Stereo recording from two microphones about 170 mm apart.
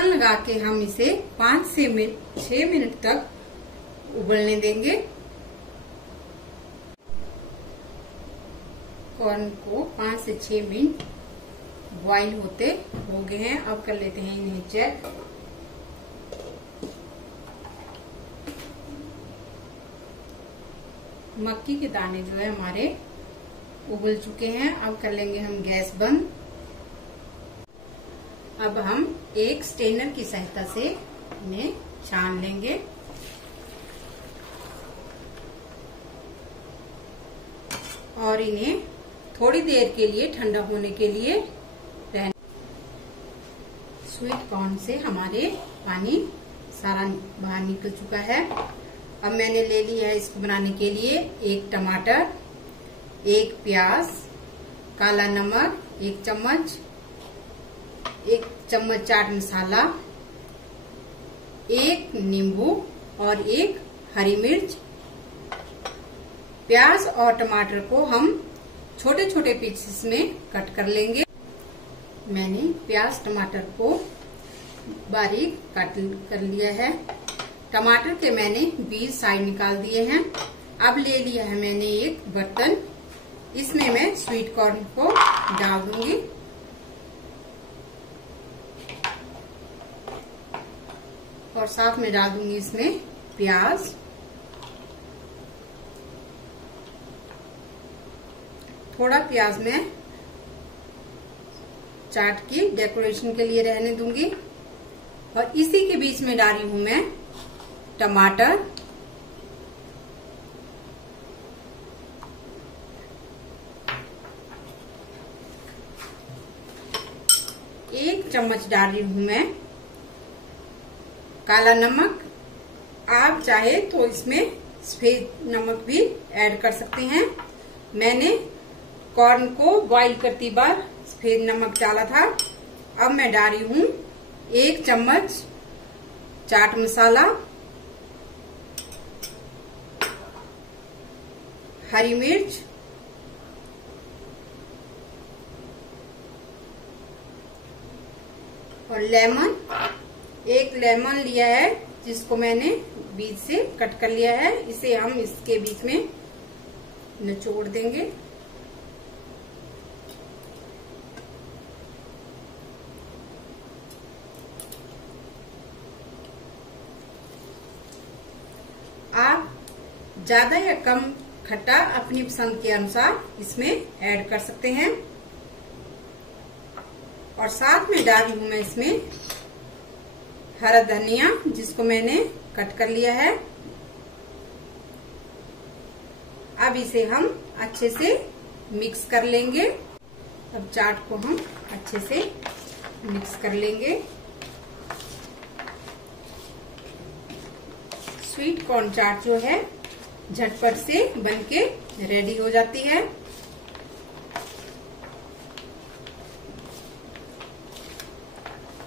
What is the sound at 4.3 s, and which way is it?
A woman's voice, 75° right (ahead or behind).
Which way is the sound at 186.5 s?
65° right (ahead or behind).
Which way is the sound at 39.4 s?
65° right (ahead or behind).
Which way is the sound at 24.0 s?
60° right (ahead or behind).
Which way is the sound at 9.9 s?
70° right (ahead or behind).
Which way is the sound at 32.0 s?
45° right (ahead or behind).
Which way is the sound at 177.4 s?
70° right (ahead or behind).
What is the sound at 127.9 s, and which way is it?
Speech, 65° right (ahead or behind).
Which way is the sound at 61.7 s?
75° right (ahead or behind).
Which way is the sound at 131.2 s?
60° right (ahead or behind).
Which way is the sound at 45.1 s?
60° right (ahead or behind).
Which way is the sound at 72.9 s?
70° right (ahead or behind).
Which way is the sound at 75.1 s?
75° right (ahead or behind).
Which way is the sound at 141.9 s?
65° right (ahead or behind).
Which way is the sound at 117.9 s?
65° right (ahead or behind).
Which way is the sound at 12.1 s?
65° right (ahead or behind).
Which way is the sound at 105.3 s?
75° right (ahead or behind).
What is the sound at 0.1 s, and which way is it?
A woman's voice, 75° right (ahead or behind).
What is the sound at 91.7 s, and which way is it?
A woman's voice, 70° right (ahead or behind).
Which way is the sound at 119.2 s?
65° right (ahead or behind).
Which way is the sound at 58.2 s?
60° right (ahead or behind).